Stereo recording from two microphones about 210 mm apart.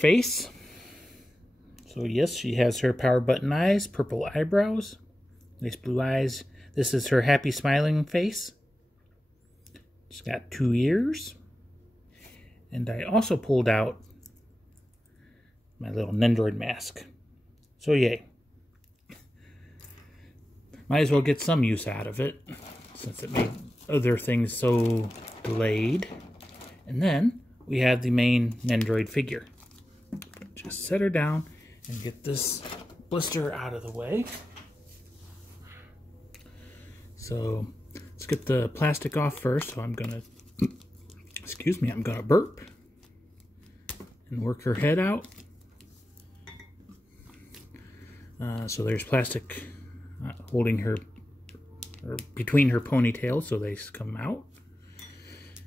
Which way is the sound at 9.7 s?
Centre (ahead or behind).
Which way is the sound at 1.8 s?
Centre (ahead or behind).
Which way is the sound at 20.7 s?
5° left (ahead or behind).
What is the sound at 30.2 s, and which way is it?
Typing, 10° left (ahead or behind).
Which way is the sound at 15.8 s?
Centre (ahead or behind).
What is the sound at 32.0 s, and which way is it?
Speech, 25° left (ahead or behind).